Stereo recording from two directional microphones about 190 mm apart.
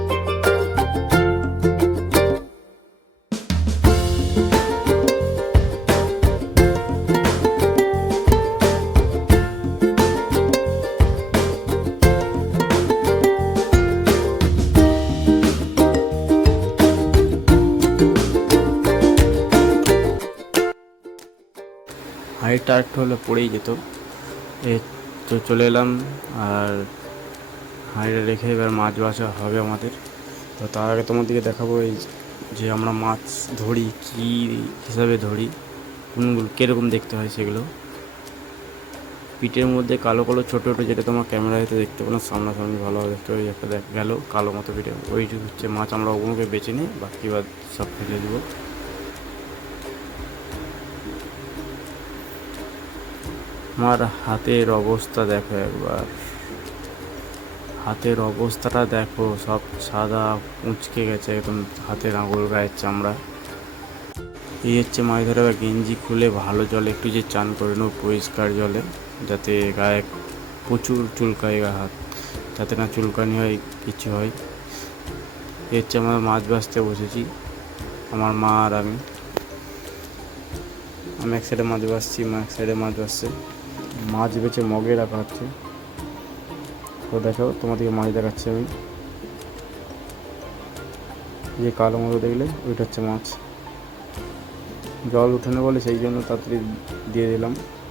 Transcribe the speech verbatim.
হাইটটা একটু হলে পড়েই যেত। এই তো চলে এলাম, আর হাঁড়িটা রেখে এবার মাছ বাছা হবে আমাদের। তো তার আগে তোমাদেরকে দেখাবো এই যে আমরা মাছ ধরি কী হিসাবে ধরি, কোনগুলো কীরকম দেখতে হয় সেগুলো। পিঠের মধ্যে কালো কালো ছোটো ছোটো, যেটা তোমার ক্যামেরাতে দেখতে পাবো না, সামনাসামনি ভালোভাবে দেখতে পাবো। একটা দেখ গেল কালো মতো পিঠে, ওইটি হচ্ছে মাছ। আমরা ওগুলোকে বেছে নিই, বাকি বাদ সব ফেলে দেবো। আমার হাতের অবস্থা দেখো একবার, হাতের অবস্থাটা দেখো, সব সাদা কুঁচকে গেছে একদম, হাতের আঙুল গায়ের চামড়া। এই হচ্ছে মাছ ধরে বা গেঞ্জি খুলে ভালো জলে একটু যে চান করে নেব, পরিষ্কার জলে, যাতে গায়ে প্রচুর চুলকায় গা হাত, যাতে না চুলকানি হয় কিছু হয়। এই হচ্ছে আমরা মাছ বাছতে বসেছি, আমার মা আর আমি। আমি এক সাইডে মাছ বাছছি, মা এক সাইডে মাছ বাছছে। মাছ বেছে মগে রাখা হচ্ছে। তো দেখো তোমাদেরকে মাছ দেখাচ্ছি আমি, যে কালো মতো দেখলে ওইটা হচ্ছে মাছ। জল উঠে না বলে সেই জন্য তাড়াতাড়ি দিয়ে দিলাম।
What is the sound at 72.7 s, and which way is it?
Speech, 30° right (ahead or behind).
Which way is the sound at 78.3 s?
25° right (ahead or behind).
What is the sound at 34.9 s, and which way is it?
Speech, 25° right (ahead or behind).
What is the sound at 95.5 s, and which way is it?
Speech, 5° right (ahead or behind).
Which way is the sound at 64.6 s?
30° right (ahead or behind).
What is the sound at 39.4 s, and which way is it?
Speech, 20° right (ahead or behind).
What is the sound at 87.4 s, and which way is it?
Speech, 10° right (ahead or behind).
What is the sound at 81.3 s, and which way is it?
Speech, 10° right (ahead or behind).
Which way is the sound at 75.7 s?
30° right (ahead or behind).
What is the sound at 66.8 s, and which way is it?
Speech, 30° right (ahead or behind).